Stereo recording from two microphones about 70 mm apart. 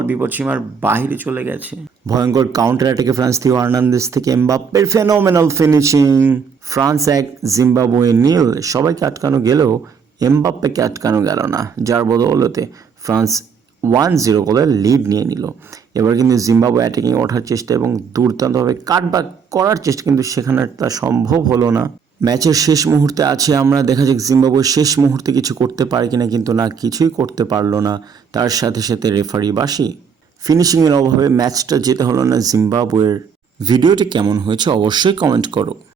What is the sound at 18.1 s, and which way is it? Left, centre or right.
Speech, right.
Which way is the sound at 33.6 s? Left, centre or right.
Right.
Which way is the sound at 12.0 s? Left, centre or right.
Right.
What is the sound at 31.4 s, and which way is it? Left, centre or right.
Speech, right.